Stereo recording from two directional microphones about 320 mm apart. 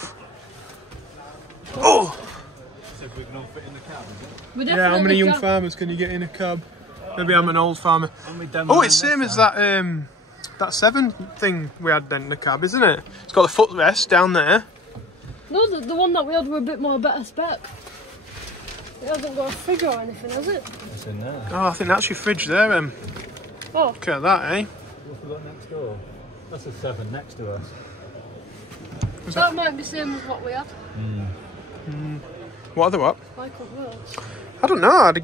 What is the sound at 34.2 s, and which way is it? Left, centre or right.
Speech, centre.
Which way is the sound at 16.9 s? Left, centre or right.
Left.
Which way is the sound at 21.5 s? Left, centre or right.
Centre.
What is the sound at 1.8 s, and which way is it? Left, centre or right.
A man's voice, centre.